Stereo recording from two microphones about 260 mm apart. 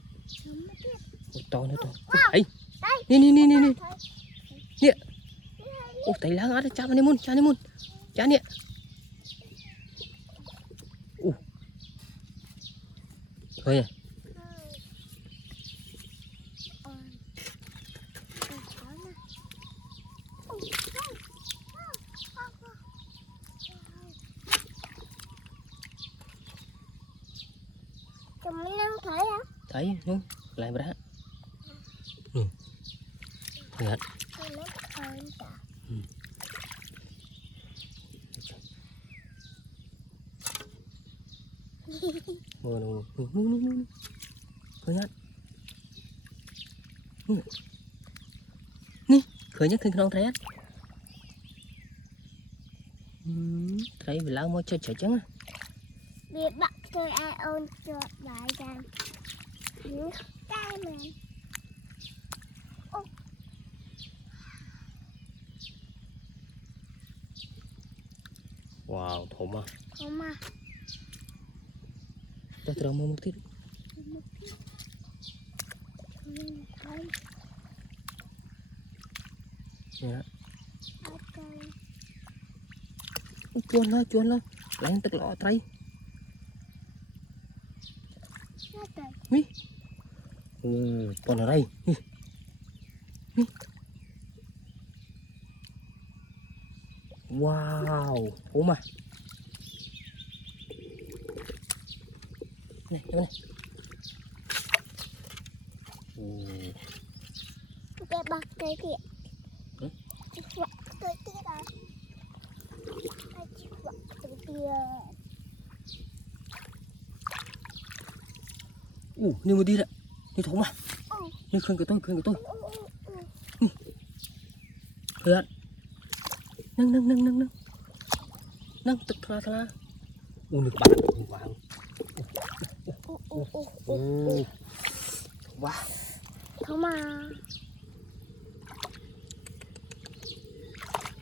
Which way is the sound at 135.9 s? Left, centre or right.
Centre.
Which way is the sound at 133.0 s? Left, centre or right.
Right.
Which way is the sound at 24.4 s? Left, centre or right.
Centre.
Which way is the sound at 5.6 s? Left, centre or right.
Right.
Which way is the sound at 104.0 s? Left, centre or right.
Centre.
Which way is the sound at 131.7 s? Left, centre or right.
Centre.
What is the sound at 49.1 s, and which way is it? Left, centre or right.
Speech, centre.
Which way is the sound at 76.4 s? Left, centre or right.
Centre.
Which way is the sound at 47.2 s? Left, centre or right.
Centre.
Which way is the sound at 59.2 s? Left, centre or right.
Centre.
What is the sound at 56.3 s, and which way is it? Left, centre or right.
A child's voice, centre.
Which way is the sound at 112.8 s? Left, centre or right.
Centre.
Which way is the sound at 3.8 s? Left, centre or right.
Centre.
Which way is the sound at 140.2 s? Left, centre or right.
Centre.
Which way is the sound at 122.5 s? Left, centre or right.
Centre.